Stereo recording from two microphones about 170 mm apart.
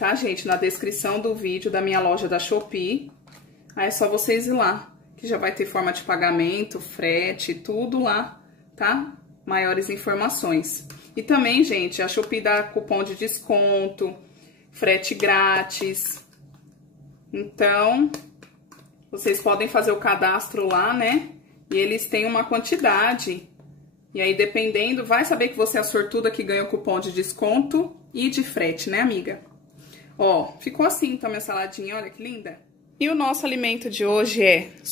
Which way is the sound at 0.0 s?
60° left (ahead or behind).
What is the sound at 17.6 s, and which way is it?
Speech, 60° left (ahead or behind).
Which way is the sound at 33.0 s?
Centre (ahead or behind).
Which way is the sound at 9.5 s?
60° left (ahead or behind).